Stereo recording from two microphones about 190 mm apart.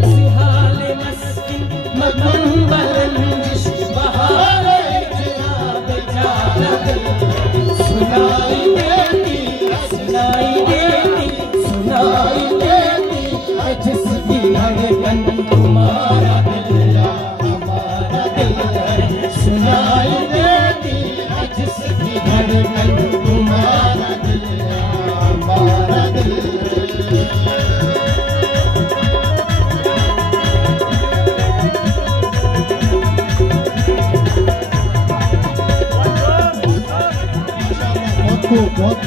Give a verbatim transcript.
बहुत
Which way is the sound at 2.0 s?
35° right (ahead or behind).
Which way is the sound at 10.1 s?
35° right (ahead or behind).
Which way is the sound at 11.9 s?
25° right (ahead or behind).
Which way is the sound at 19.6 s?
35° right (ahead or behind).